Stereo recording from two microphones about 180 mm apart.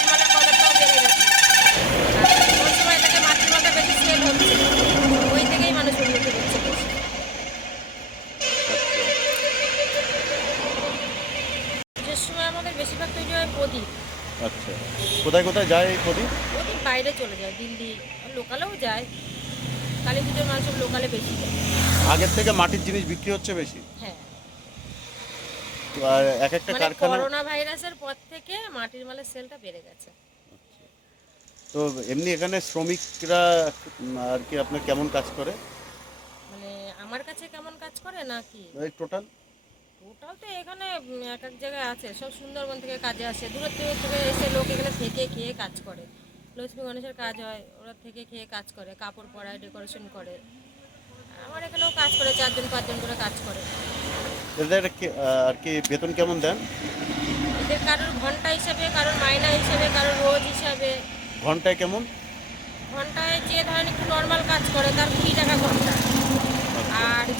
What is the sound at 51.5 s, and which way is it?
A woman's voice, 5° left (ahead or behind).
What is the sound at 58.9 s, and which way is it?
Speech, 5° left (ahead or behind).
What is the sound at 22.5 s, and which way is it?
Speech, centre (ahead or behind).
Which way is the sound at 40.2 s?
5° left (ahead or behind).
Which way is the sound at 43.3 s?
35° left (ahead or behind).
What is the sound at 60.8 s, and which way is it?
Vehicle, 40° left (ahead or behind).